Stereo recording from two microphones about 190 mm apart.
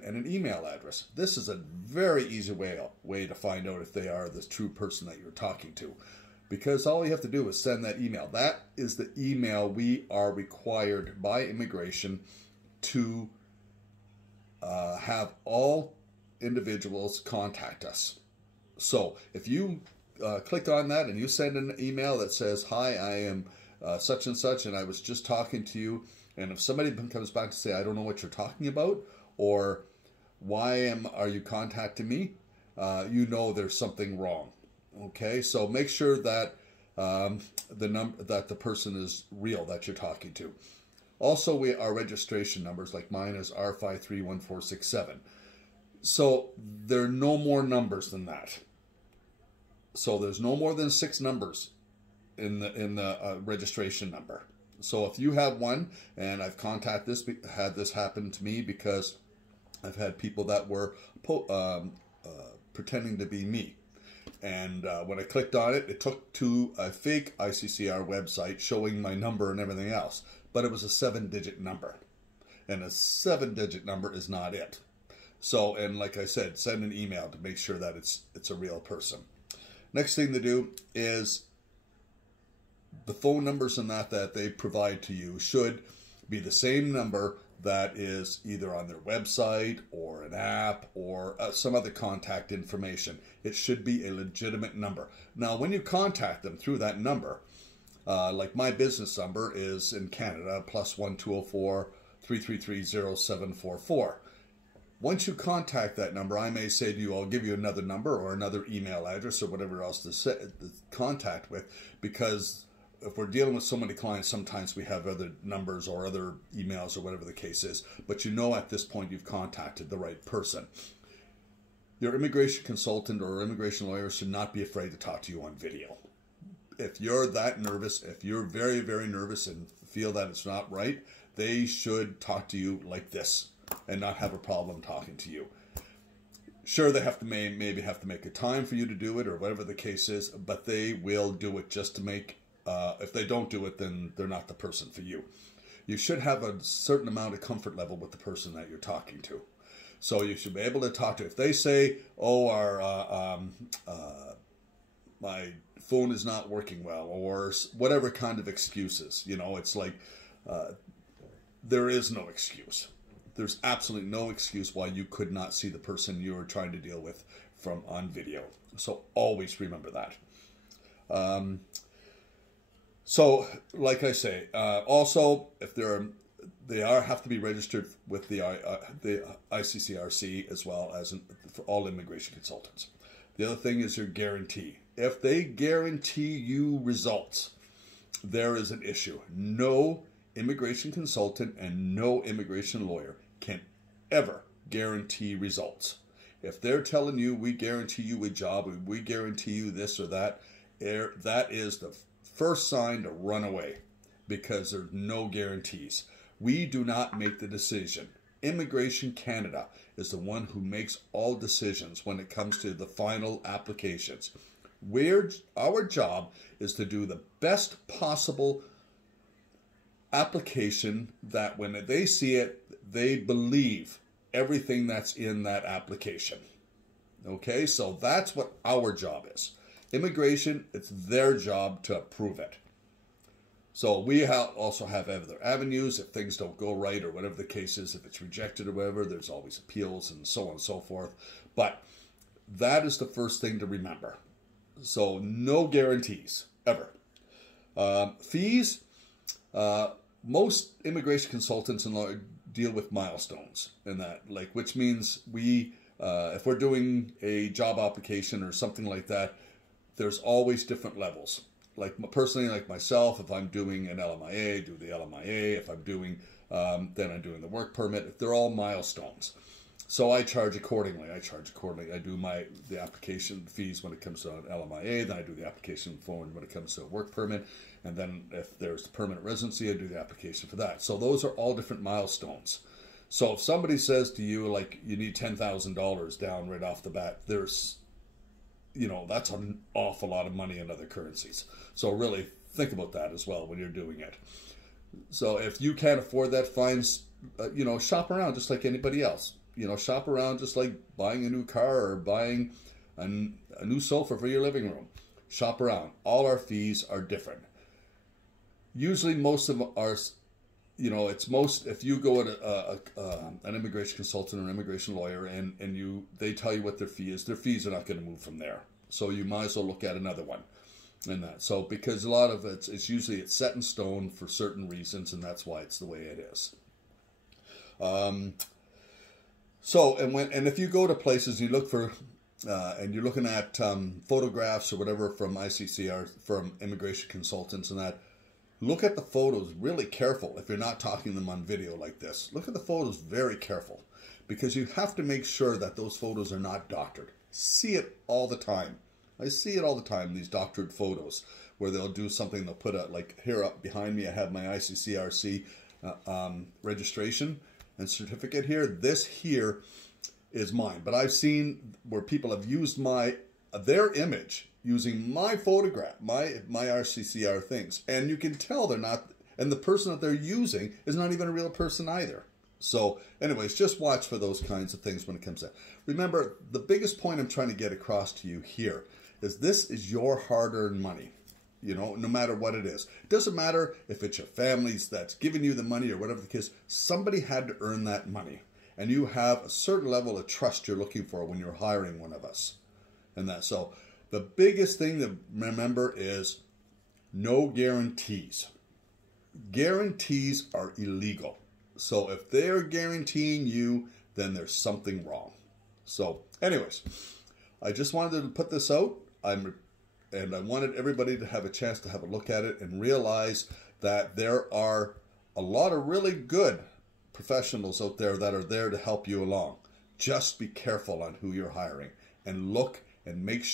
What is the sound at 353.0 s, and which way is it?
Speech, 10° left (ahead or behind).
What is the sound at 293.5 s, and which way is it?
Speech, 50° left (ahead or behind).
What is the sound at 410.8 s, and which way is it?
A man's voice, 10° right (ahead or behind).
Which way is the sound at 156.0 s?
10° left (ahead or behind).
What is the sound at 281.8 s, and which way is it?
Speech, 10° left (ahead or behind).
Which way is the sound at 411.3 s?
10° left (ahead or behind).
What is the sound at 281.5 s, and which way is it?
Speech, 10° right (ahead or behind).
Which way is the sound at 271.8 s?
10° left (ahead or behind).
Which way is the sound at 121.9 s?
10° left (ahead or behind).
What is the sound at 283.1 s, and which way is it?
Speech, 10° left (ahead or behind).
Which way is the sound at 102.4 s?
10° left (ahead or behind).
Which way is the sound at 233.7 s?
10° left (ahead or behind).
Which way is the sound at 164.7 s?
10° left (ahead or behind).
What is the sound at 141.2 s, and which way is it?
Speech, 10° left (ahead or behind).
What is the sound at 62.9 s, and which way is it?
Speech, 10° left (ahead or behind).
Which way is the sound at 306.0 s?
10° left (ahead or behind).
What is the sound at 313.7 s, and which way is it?
Speech, 10° left (ahead or behind).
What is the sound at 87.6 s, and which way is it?
Speech, 10° left (ahead or behind).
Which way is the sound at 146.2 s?
10° left (ahead or behind).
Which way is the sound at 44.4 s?
10° left (ahead or behind).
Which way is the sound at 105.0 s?
10° left (ahead or behind).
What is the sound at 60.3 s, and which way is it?
Speech, 10° left (ahead or behind).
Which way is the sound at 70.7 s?
10° left (ahead or behind).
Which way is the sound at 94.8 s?
10° right (ahead or behind).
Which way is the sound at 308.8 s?
10° left (ahead or behind).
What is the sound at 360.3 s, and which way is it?
Speech, 10° left (ahead or behind).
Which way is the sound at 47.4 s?
10° left (ahead or behind).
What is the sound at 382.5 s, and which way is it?
Speech, 10° left (ahead or behind).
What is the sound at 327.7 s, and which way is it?
Speech, 5° left (ahead or behind).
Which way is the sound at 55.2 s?
10° left (ahead or behind).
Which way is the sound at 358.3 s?
10° left (ahead or behind).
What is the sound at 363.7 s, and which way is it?
Speech, 10° left (ahead or behind).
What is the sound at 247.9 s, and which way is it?
Speech, 10° left (ahead or behind).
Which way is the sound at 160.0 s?
10° left (ahead or behind).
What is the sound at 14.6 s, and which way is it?
Speech, 10° left (ahead or behind).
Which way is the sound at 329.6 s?
10° left (ahead or behind).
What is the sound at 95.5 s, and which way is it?
Speech, 10° left (ahead or behind).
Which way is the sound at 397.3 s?
10° left (ahead or behind).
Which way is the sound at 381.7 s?
10° right (ahead or behind).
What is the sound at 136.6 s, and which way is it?
Speech, 10° left (ahead or behind).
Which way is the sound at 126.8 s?
10° left (ahead or behind).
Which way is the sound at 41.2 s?
10° left (ahead or behind).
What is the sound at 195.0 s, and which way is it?
Speech, 10° left (ahead or behind).